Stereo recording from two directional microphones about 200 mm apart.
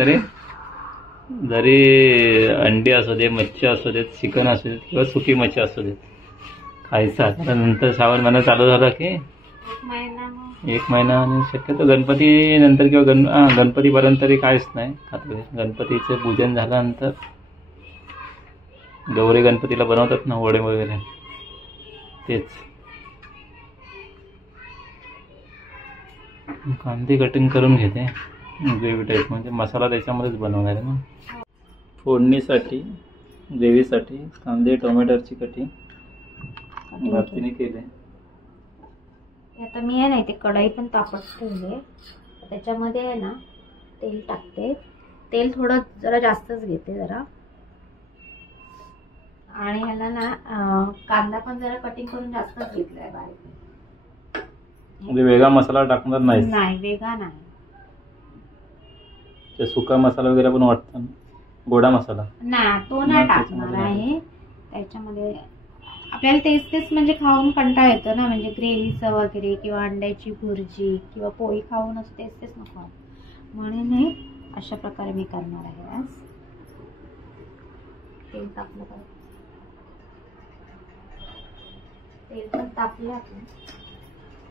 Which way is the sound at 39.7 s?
60° left (ahead or behind).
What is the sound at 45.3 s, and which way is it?
A woman's voice, 40° left (ahead or behind).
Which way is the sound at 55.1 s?
Centre (ahead or behind).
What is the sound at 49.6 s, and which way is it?
A woman's voice, 45° left (ahead or behind).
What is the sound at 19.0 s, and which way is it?
Speech, 15° right (ahead or behind).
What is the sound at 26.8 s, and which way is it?
A man's voice, 15° right (ahead or behind).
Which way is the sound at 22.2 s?
15° right (ahead or behind).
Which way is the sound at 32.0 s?
5° right (ahead or behind).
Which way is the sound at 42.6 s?
30° left (ahead or behind).